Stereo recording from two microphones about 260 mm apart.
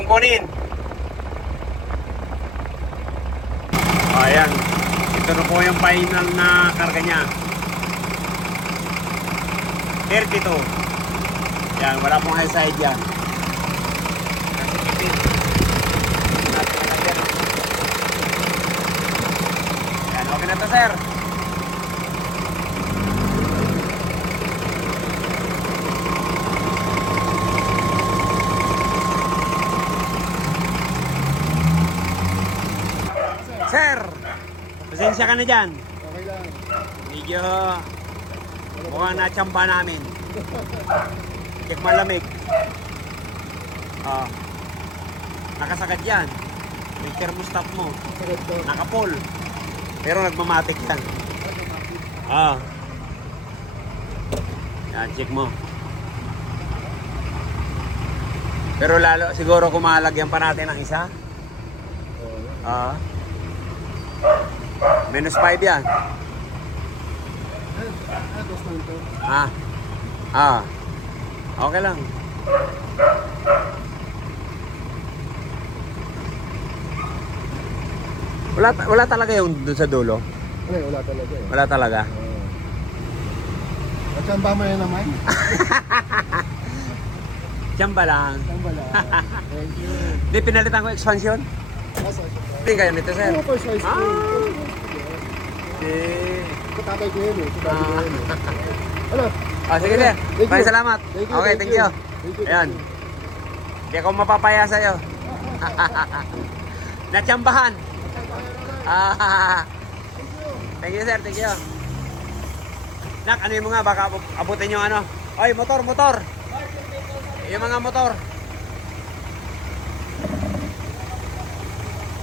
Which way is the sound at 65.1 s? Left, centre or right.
Centre.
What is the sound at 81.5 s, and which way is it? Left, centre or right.
Speech, centre.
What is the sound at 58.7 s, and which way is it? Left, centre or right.
Speech, centre.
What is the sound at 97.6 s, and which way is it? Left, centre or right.
Speech, centre.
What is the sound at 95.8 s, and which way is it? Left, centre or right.
Speech, centre.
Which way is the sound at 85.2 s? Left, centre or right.
Centre.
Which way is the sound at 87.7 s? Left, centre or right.
Right.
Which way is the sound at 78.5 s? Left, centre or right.
Centre.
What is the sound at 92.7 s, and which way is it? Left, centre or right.
Speech, centre.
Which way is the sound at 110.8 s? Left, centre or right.
Centre.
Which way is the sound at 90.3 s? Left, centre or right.
Centre.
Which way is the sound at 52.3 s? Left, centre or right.
Right.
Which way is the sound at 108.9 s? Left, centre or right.
Centre.